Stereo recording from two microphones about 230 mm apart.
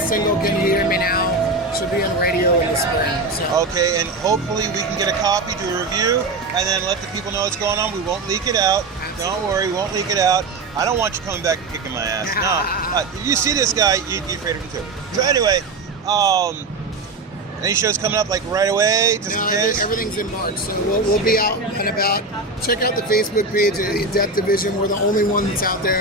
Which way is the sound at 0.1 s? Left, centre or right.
Left.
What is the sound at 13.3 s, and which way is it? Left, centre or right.
Speech, centre.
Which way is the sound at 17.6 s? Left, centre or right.
Centre.